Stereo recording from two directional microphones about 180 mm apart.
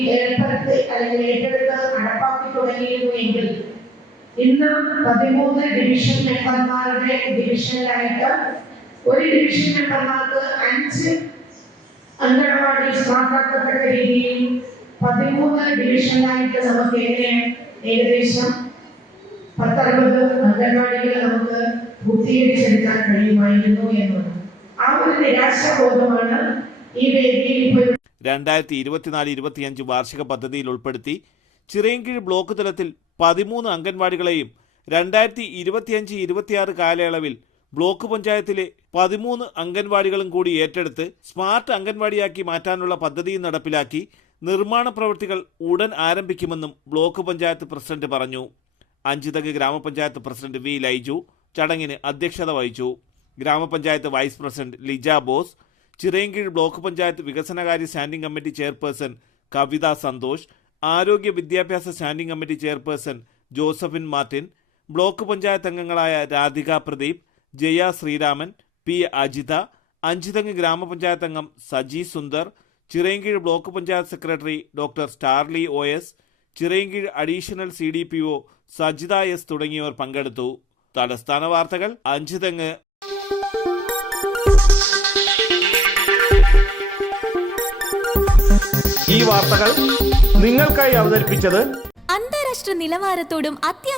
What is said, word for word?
ഏർപ്പെടുത്തി അല്ലെങ്കിൽ ഏറ്റെടുത്ത് നടപ്പാക്കി തുടങ്ങിയിരുന്നു എങ്കിൽ ഇന്ന് പതിമൂന്ന് ഡിവിഷൻ മെമ്പർമാരുടെ ഡിവിഷനിലായിട്ട് ഒരു ഡിവിഷൻ മെമ്പർമാർക്ക് അഞ്ച് അംഗനവാടി സ്മാർട്ടാക്കപ്പെട്ട രീതിയിൽ പതിമൂന്ന് ഡിവിഷനിലായിട്ട് നമുക്ക് എങ്ങനെ ഏകദേശം പത്തറുപത് അംഗൻവാടികൾ നമുക്ക് പൂർത്തീകരിച്ചെടുക്കാൻ കഴിയുമായിരുന്നു എന്നുള്ളത് ആ ഒരു നിരാശാബോധമാണ് ഈ വേദിയിൽ. രണ്ടായിരത്തി ഇരുപത്തിനാല് ഇരുപത്തിയഞ്ച് വാർഷിക പദ്ധതിയിൽ ഉൾപ്പെടുത്തി ചിറയൻകീഴ് ബ്ലോക്ക് തലത്തിൽ പതിമൂന്ന് അംഗൻവാടികളെയും രണ്ടായിരത്തി ഇരുപത്തിയഞ്ച് ഇരുപത്തിയാറ് കാലയളവിൽ ബ്ലോക്ക് പഞ്ചായത്തിലെ പതിമൂന്ന് അംഗൻവാടികളും കൂടി ഏറ്റെടുത്ത് സ്മാർട്ട് അംഗൻവാടിയാക്കി മാറ്റാനുള്ള പദ്ധതിയും നടപ്പിലാക്കി നിർമ്മാണ പ്രവൃത്തികൾ ഉടൻ ആരംഭിക്കുമെന്നും ബ്ലോക്ക് പഞ്ചായത്ത് പ്രസിഡന്റ് പറഞ്ഞു. അഞ്ചുതക് ഗ്രാമപഞ്ചായത്ത് പ്രസിഡന്റ് വി ലൈജു ചടങ്ങിന് അധ്യക്ഷത വഹിച്ചു. ഗ്രാമപഞ്ചായത്ത് vice president Lija boss, Chirayinkeezhu block panchayat വികസനകാര്യ സ്റ്റാൻഡിംഗ് കമ്മിറ്റി ചെയർപേഴ്സൺ കവിത സന്തോഷ്, ആരോഗ്യ വിദ്യാഭ്യാസ standing committee chairperson Josephine Martin, block panchayat അംഗങ്ങളായ രാധിക പ്രദീപ്, ജയ ശ്രീരാമൻ, പി അജിത, അഞ്ചുതങ്ങ് ഗ്രാമപഞ്ചായത്ത് അംഗം Saji Sundar, Chirayinkeezhu block panchayat secretary doctor Starley O S, Chirayinkeezhu additional C D P O Sajitha S തുടങ്ങിയവർ പങ്കെടുത്തു. തലസ്ഥാന വാർത്തകൾ അഞ്ചുതങ്ങ്. ഈ വാർത്തകൾ നിങ്ങൾക്കായി അവതരിപ്പിച്ചത് അന്താരാഷ്ട്ര നിലവാരത്തോടും അത്യാ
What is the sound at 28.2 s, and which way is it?
A man's voice, 40° left (ahead or behind).